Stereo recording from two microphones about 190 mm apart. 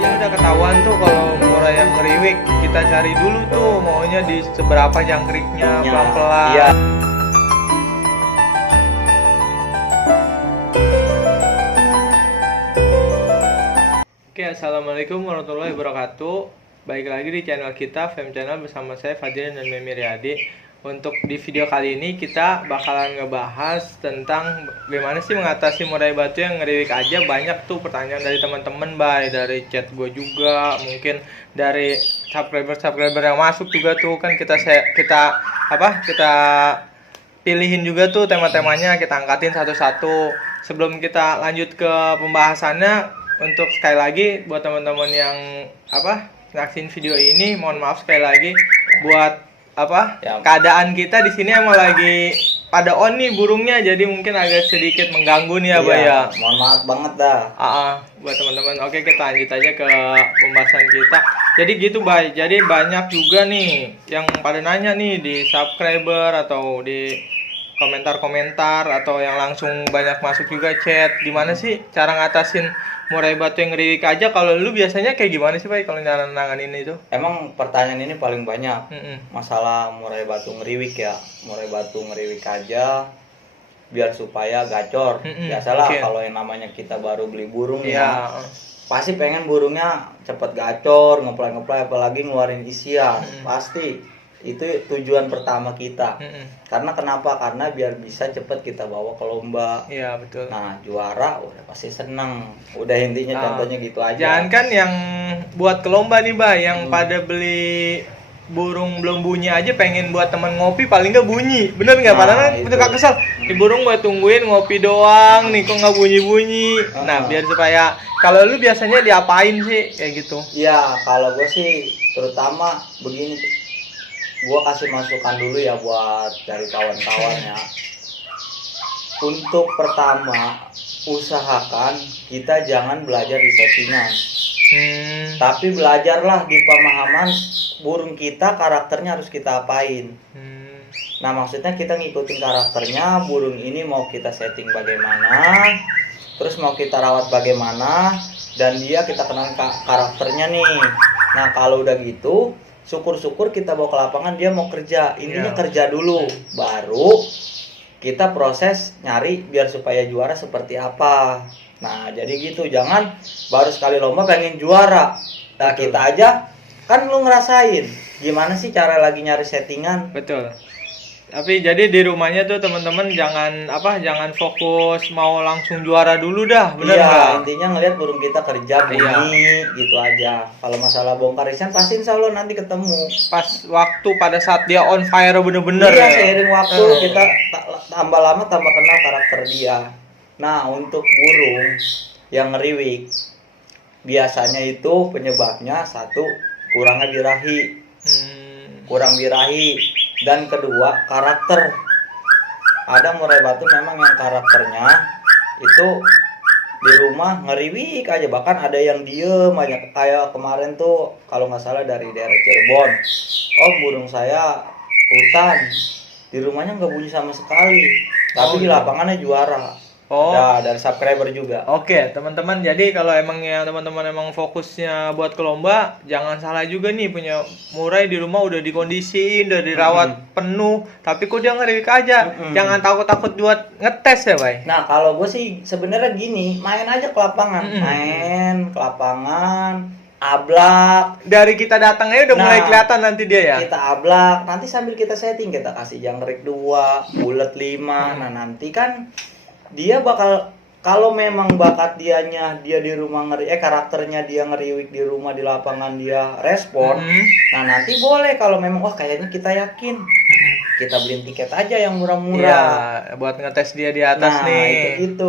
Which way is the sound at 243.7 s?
15° right (ahead or behind).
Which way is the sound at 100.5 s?
15° right (ahead or behind).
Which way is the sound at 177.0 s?
15° right (ahead or behind).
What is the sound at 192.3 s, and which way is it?
Speech, 15° right (ahead or behind).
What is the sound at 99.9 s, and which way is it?
Speech, 5° left (ahead or behind).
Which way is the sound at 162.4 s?
10° right (ahead or behind).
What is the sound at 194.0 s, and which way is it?
Speech, 15° right (ahead or behind).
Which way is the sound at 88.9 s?
15° right (ahead or behind).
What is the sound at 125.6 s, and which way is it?
Speech, 20° right (ahead or behind).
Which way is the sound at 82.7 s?
15° right (ahead or behind).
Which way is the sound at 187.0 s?
15° right (ahead or behind).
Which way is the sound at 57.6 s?
Centre (ahead or behind).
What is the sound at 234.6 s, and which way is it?
Speech, 15° right (ahead or behind).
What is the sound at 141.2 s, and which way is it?
Speech, 15° right (ahead or behind).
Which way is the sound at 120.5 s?
15° right (ahead or behind).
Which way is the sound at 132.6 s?
15° right (ahead or behind).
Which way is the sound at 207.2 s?
10° right (ahead or behind).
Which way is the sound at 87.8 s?
10° left (ahead or behind).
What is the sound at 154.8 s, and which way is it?
Speech, 10° right (ahead or behind).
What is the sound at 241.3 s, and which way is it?
A man's voice, 10° left (ahead or behind).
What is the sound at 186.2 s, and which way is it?
Speech, 15° right (ahead or behind).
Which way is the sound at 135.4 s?
15° right (ahead or behind).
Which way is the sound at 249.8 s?
15° right (ahead or behind).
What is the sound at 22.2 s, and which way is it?
A man's voice, centre (ahead or behind).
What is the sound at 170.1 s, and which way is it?
A man's voice, 5° right (ahead or behind).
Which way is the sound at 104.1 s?
Centre (ahead or behind).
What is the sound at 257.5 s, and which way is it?
Speech, 15° right (ahead or behind).